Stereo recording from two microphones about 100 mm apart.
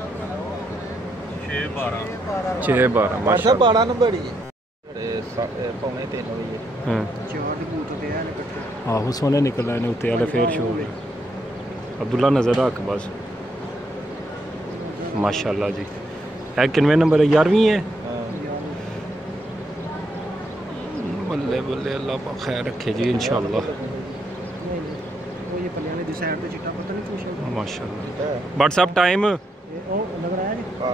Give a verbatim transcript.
छे बारह छे बारह माशा बारह नंबर ही पौने तीन बजे आहो सोने निकल आए ने उत्ते वाले फिर शो अब्दुल्ला नज़र रख बस माशाल्लाह जी। है किनवे नंबर है ग्यारहवीं है बल्ले बल्ले अल्लाह खैर रखे जी इंशाल्लाह माशाल्लाह। WhatsApp time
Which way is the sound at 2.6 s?
20° right (ahead or behind).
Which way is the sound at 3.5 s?
45° right (ahead or behind).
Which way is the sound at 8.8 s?
30° left (ahead or behind).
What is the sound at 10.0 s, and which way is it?
Speech, 15° left (ahead or behind).